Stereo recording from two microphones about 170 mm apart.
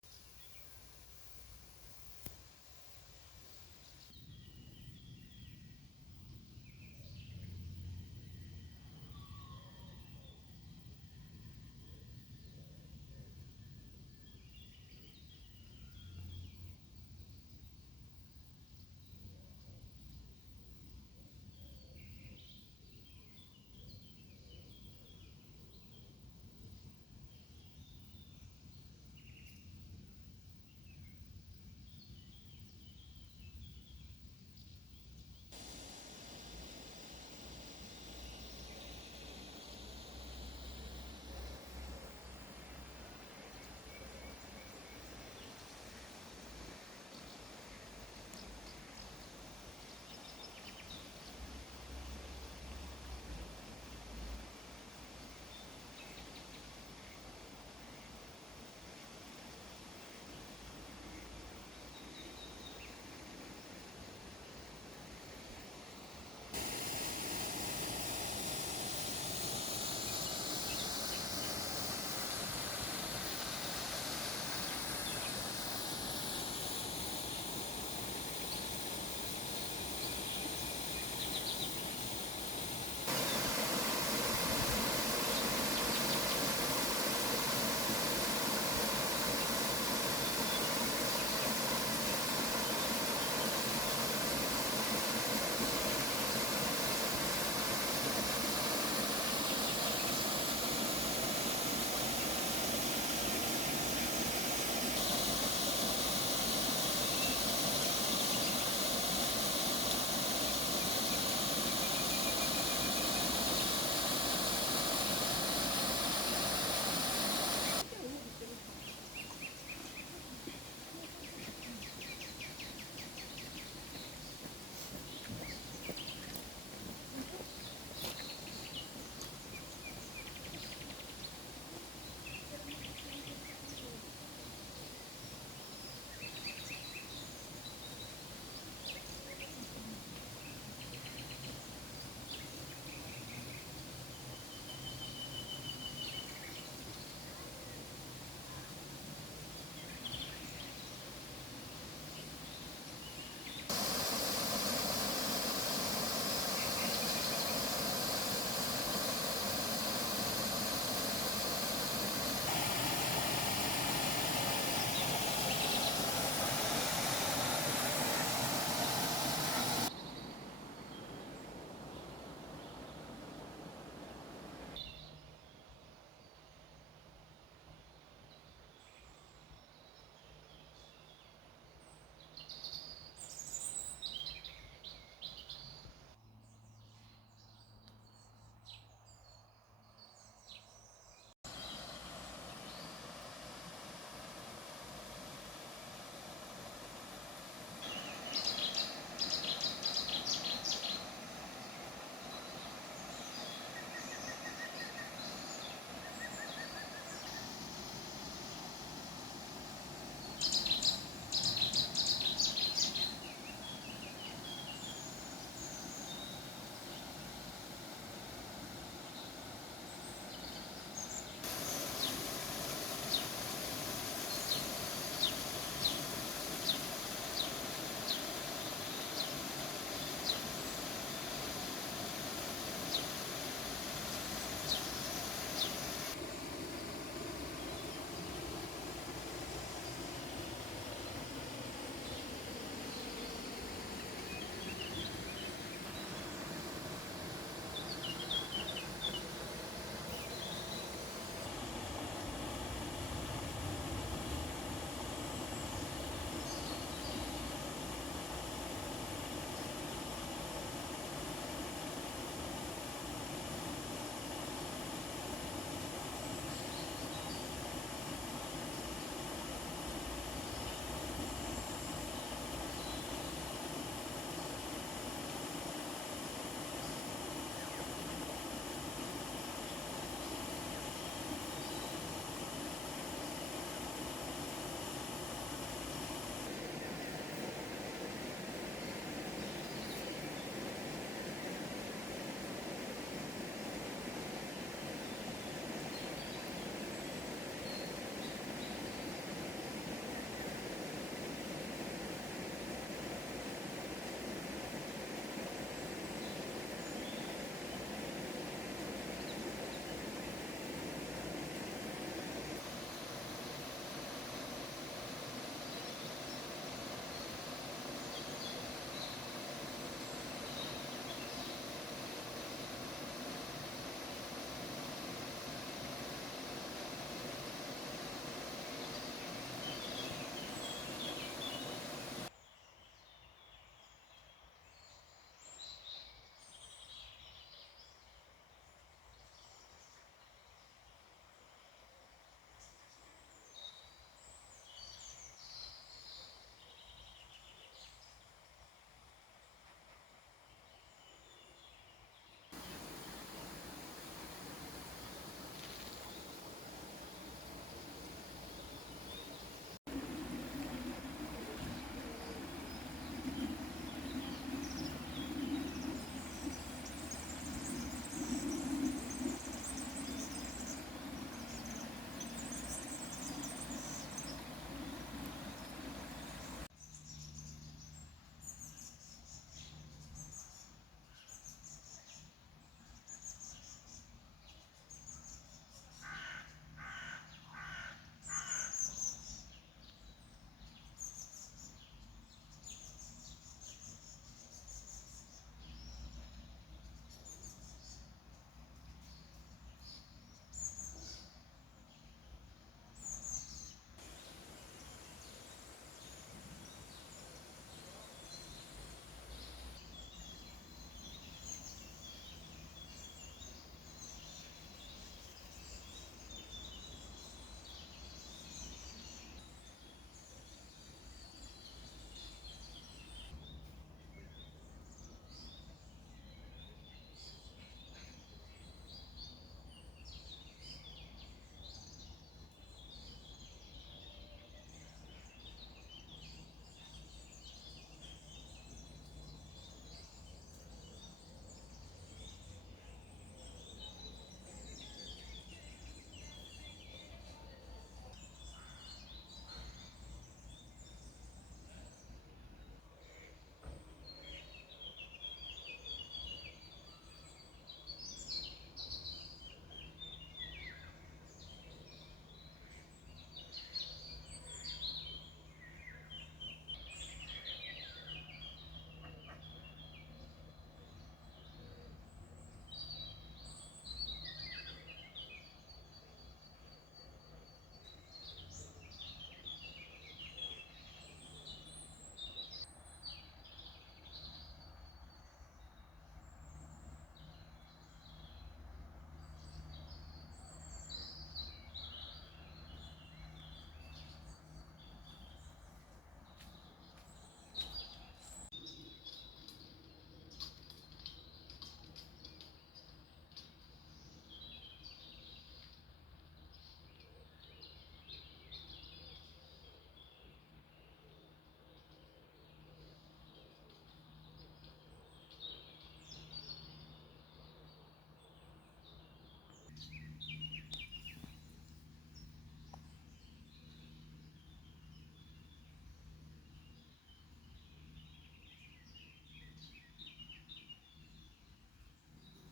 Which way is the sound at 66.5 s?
55° right (ahead or behind).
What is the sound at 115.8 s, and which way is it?
Vehicle, 30° right (ahead or behind).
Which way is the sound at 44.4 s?
10° right (ahead or behind).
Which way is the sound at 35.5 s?
50° right (ahead or behind).